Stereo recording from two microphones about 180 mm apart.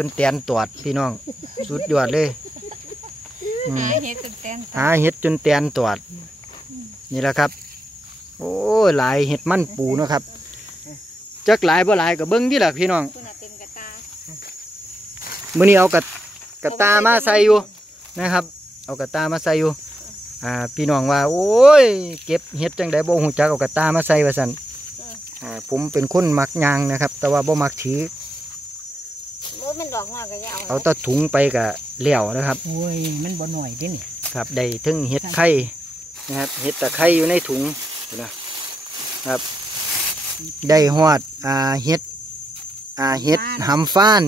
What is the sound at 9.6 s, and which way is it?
Speech, 15° right (ahead or behind).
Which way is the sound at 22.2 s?
5° right (ahead or behind).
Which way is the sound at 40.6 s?
20° right (ahead or behind).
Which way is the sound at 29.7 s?
15° left (ahead or behind).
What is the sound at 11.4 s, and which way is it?
Speech, centre (ahead or behind).